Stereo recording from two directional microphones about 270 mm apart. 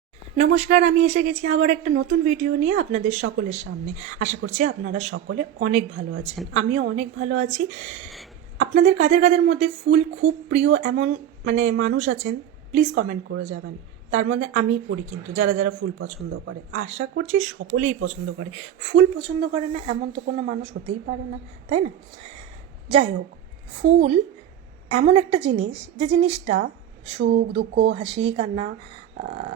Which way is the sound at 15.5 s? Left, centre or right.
Right.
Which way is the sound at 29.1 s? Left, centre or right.
Right.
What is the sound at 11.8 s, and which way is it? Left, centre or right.
Speech, right.